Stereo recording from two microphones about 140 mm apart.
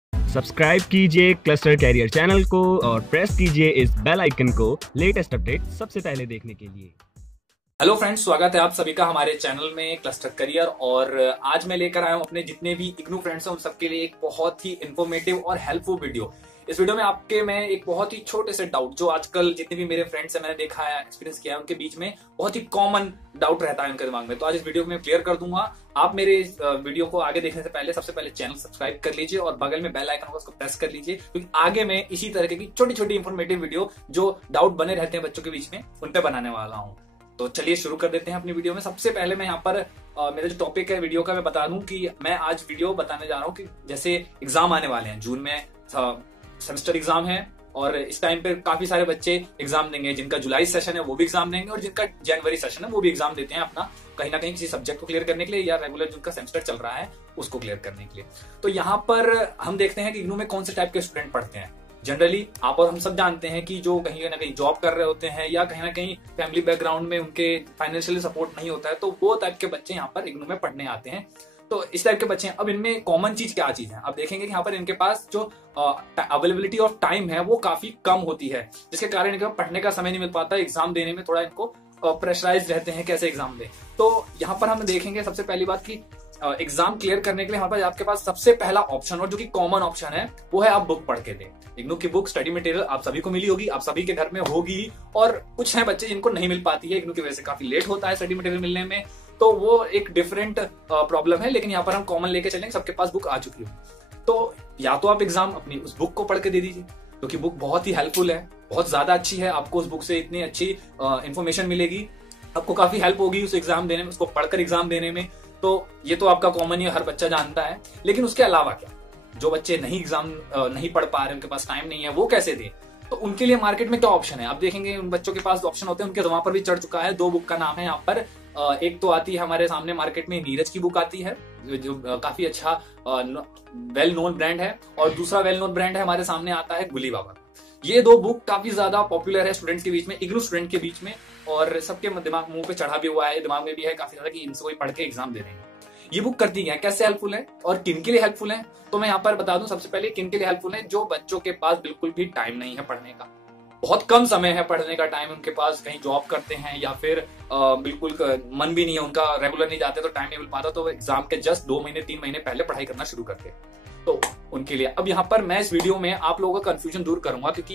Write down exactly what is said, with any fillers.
Subscribe कीजिए cluster career channel को और प्रेस कीजिए इस बेल आइकन को लेटेस्ट अपडेट सबसे पहले देखने के लिए। हेलो फ्रेंड्स, स्वागत है आप सभी का हमारे चैनल में क्लस्टर करियर। और आज मैं लेकर आया हूं अपने जितने भी इग्नू फ्रेंड्स हैं उन सबके लिए एक बहुत ही इंफॉर्मेटिव और हेल्पफुल वीडियो। इस वीडियो में आपके मैं एक बहुत ही छोटे से डाउट जो आजकल जितने भी मेरे फ्रेंड्स हैं मैंने देखा है, एक्सपीरियंस किया है, उनके बीच में बहुत ही कॉमन डाउट रहता है उनके दिमाग में, तो आज इस वीडियो में क्लियर कर दूंगा। आप मेरे इस वीडियो को आगे देखने से पहले सबसे पहले चैनल सब्सक्राइब कर लीजिए और बगल में बेल आइकन होगा उसको प्रेस कर लीजिए, क्योंकि आगे मैं इसी तरह की छोटी छोटी इंफॉर्मेटिव वीडियो जो डाउट बने रहते हैं बच्चों के बीच में उन पे बनाने वाला हूँ। तो चलिए शुरू कर देते हैं अपनी वीडियो में। सबसे पहले मैं यहाँ पर आ, मेरा जो टॉपिक है वीडियो का मैं बता दूं कि मैं आज वीडियो बताने जा रहा हूँ कि जैसे एग्जाम आने वाले हैं, जून में सेमेस्टर एग्जाम है और इस टाइम पे काफी सारे बच्चे एग्जाम देंगे। जिनका जुलाई सेशन है वो भी एग्जाम देंगे और जिनका जनवरी सेशन है वो भी एग्जाम देते हैं अपना कहीं ना कहीं किसी सब्जेक्ट को क्लियर करने के लिए या रेगुलर जिनका सेमेस्टर चल रहा है उसको क्लियर करने के लिए। तो यहाँ पर हम देखते हैं कि इग्नू में कौन से टाइप के स्टूडेंट पढ़ते हैं। जनरली आप और हम सब जानते हैं कि जो कहीं ना कहीं जॉब कर रहे होते हैं या कहीं ना कहीं फैमिली बैकग्राउंड में उनके फाइनेंशियली सपोर्ट नहीं होता है, तो वो टाइप के बच्चे यहाँ पर इग्नू में पढ़ने आते हैं। तो इस टाइप के बच्चे हैं। अब इनमें कॉमन चीज क्या चीज है, अब देखेंगे कि यहाँ पर इनके पास जो अवेलेबिलिटी ऑफ टाइम है वो काफी कम होती है, जिसके कारण इनके पढ़ने का समय नहीं मिल पाता। एग्जाम देने में थोड़ा इनको प्रेशराइज रहते हैं कैसे एग्जाम दें। तो यहाँ पर हम देखेंगे सबसे पहली बात की एग्जाम क्लियर करने के लिए हमारे पास आपके पास सबसे पहला ऑप्शन और जो कि कॉमन ऑप्शन है वो है आप बुक पढ़ के दें। इग्नू की बुक स्टडी मटेरियल आप सभी को मिली होगी, आप सभी के घर में होगी, और कुछ है बच्चे जिनको नहीं मिल पाती है, इग्नू की वजह से काफी लेट होता है स्टडी मटेरियल मिलने में, तो वो एक डिफरेंट प्रॉब्लम है। लेकिन यहाँ पर हम कॉमन लेके चलेंगे, सबके पास बुक आ चुकी है। तो या तो आप एग्जाम अपनी उस बुक को पढ़ के दे दीजिए, क्योंकि बुक बहुत ही हेल्पफुल है, बहुत ज्यादा अच्छी है। आपको उस बुक से इतनी अच्छी इंफॉर्मेशन मिलेगी, आपको काफी हेल्प होगी उस एग्जाम देने में, उसको पढ़कर एग्जाम देने में। तो ये तो आपका कॉमन ही हर बच्चा जानता है। लेकिन उसके अलावा क्या, जो बच्चे नहीं एग्जाम नहीं पढ़ पा रहे, उनके पास टाइम नहीं है, वो कैसे दें? तो उनके लिए मार्केट में क्या ऑप्शन है आप देखेंगे। उन बच्चों के पास ऑप्शन होते हैं, उनके वहां पर भी चढ़ चुका है। दो बुक का नाम है यहाँ पर, एक तो आती है हमारे सामने मार्केट में नीरज की बुक आती है जो काफी अच्छा वेल नोन ब्रांड है, और दूसरा वेल नोन ब्रांड है हमारे सामने आता है गुली बाबा। ये दो बुक काफी ज्यादा पॉपुलर है स्टूडेंट्स के बीच में, इग्नू स्टूडेंट के बीच में, और सबके दिमाग मुंह पे चढ़ा भी हुआ है, दिमाग में भी है काफी ज्यादा कि इनसे कोई पढ़ के एग्जाम दे देंगे। ये बुक करती है कैसे हेल्पफुल है और किन के लिए हेल्पफुल है, तो मैं यहाँ पर बता दूं सबसे पहले किन के लिए हेल्पफुल है। जो बच्चों के पास बिल्कुल भी टाइम नहीं है पढ़ने का, बहुत कम समय है पढ़ने का टाइम उनके पास, कहीं जॉब करते हैं या फिर आ, बिल्कुल मन भी नहीं है उनका, रेगुलर नहीं जाते तो टाइम नहीं मिल पाता, तो एग्जाम के जस्ट दो महीने तीन महीने पहले पढ़ाई करना शुरू करते हैं। तो उनके लिए अब यहाँ पर मैं इस वीडियो में आप लोगों का कंफ्यूजन दूर करूंगा, क्योंकि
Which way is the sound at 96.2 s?
5° right (ahead or behind).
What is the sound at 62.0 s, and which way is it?
Speech, 5° right (ahead or behind).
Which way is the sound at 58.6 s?
10° right (ahead or behind).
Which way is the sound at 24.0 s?
Centre (ahead or behind).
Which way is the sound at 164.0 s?
10° right (ahead or behind).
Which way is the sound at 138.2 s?
10° right (ahead or behind).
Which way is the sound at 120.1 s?
5° right (ahead or behind).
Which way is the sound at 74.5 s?
10° right (ahead or behind).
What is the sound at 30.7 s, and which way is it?
Speech, 5° right (ahead or behind).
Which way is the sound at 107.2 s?
5° right (ahead or behind).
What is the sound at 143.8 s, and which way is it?
Speech, 5° right (ahead or behind).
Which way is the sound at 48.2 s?
5° right (ahead or behind).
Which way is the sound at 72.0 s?
10° right (ahead or behind).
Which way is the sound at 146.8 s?
5° right (ahead or behind).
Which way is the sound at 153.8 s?
5° right (ahead or behind).